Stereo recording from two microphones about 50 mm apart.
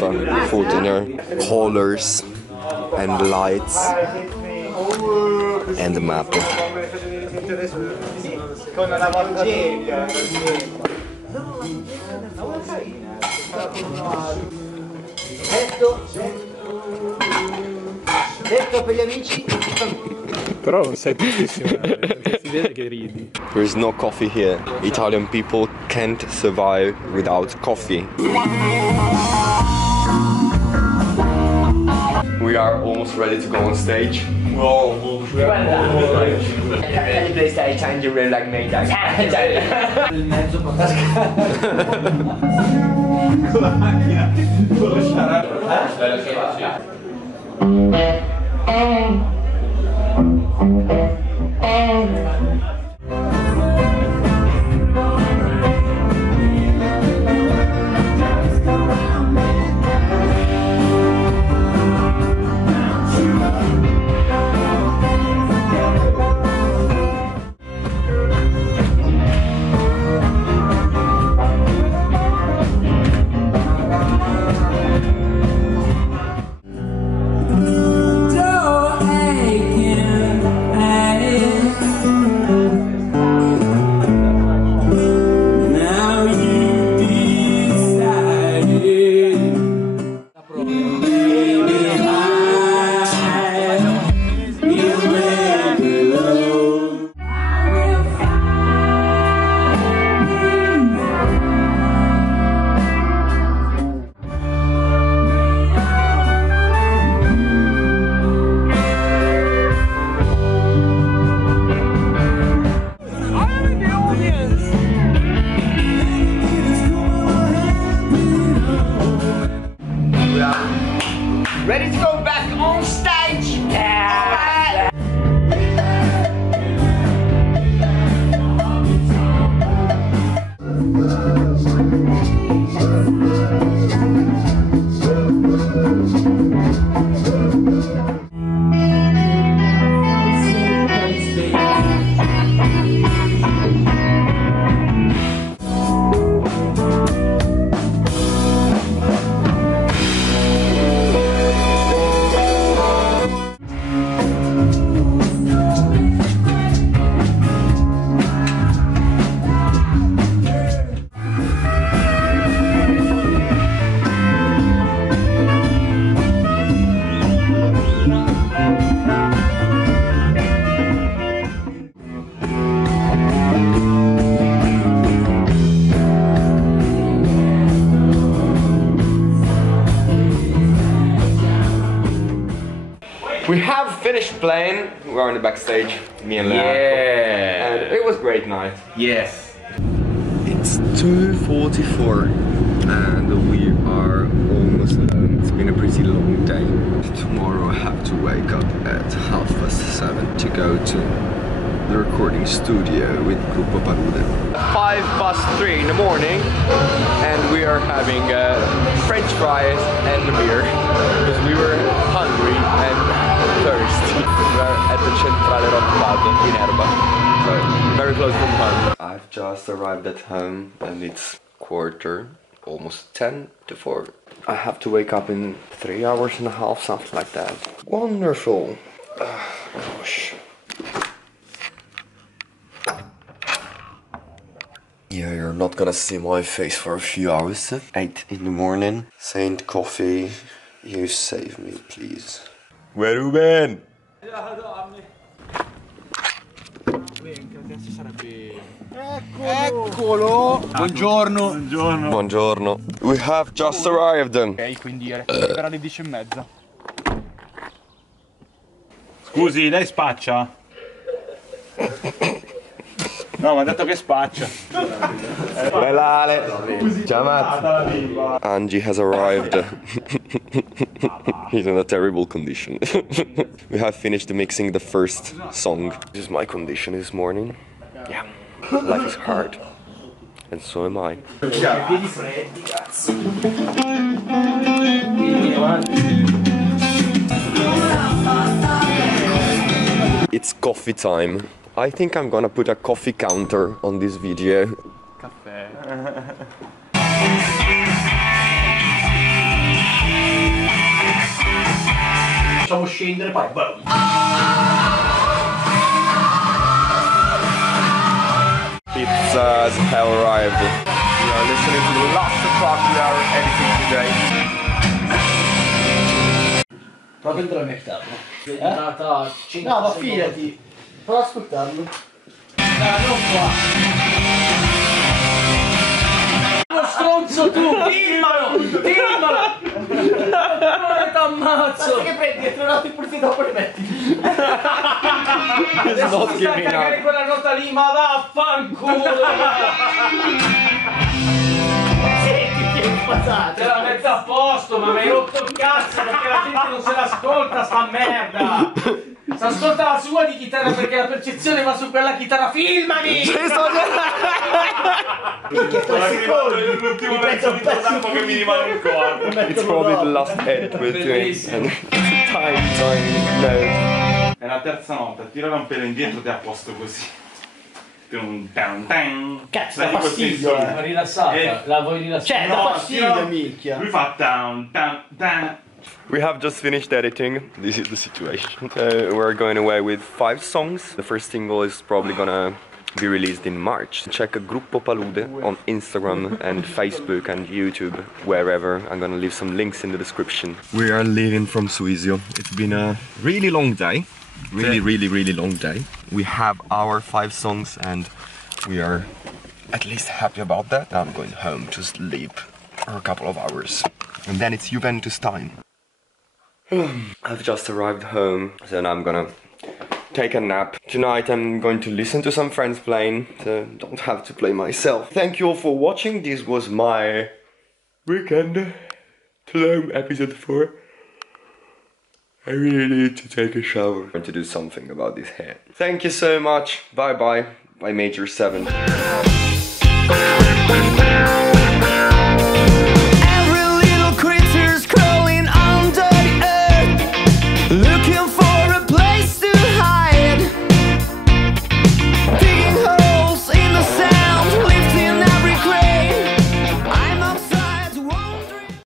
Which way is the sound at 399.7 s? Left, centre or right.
Right.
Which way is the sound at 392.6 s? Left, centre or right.
Centre.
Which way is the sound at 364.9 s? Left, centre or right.
Centre.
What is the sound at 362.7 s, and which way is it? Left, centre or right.
Speech, centre.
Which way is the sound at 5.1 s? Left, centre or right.
Right.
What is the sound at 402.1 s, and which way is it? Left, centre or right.
Speech, centre.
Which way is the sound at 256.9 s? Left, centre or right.
Right.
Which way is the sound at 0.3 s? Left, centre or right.
Centre.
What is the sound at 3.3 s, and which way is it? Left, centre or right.
Speech, centre.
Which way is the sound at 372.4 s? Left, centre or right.
Right.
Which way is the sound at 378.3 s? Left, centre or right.
Left.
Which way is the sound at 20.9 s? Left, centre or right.
Centre.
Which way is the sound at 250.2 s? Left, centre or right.
Left.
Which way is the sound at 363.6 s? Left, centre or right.
Right.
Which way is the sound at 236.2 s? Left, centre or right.
Centre.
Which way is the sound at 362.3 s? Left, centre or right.
Centre.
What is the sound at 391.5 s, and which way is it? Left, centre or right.
Speech, centre.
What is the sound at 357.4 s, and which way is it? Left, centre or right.
Speech, centre.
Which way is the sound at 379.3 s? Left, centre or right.
Centre.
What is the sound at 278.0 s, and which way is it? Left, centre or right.
Bow-wow, centre.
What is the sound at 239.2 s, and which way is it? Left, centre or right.
A man's voice, centre.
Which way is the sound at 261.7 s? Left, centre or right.
Centre.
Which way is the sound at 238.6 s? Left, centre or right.
Centre.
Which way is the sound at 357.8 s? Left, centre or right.
Right.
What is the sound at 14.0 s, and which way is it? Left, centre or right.
Speech, right.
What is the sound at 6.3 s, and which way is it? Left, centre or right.
Speech, centre.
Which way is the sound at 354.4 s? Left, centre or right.
Centre.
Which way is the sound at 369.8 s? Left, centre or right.
Centre.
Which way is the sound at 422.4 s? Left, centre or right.
Centre.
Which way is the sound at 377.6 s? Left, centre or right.
Left.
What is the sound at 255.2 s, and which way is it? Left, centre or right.
Speech, centre.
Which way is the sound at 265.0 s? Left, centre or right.
Right.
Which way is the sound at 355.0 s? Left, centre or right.
Left.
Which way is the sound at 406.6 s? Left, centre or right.
Centre.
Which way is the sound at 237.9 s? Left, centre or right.
Right.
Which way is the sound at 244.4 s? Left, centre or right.
Centre.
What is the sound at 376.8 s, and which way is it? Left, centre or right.
Speech, centre.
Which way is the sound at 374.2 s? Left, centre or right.
Centre.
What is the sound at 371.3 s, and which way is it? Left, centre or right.
A man's voice, centre.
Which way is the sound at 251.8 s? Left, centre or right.
Centre.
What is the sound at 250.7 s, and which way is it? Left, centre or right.
A man's voice, centre.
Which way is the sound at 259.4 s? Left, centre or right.
Centre.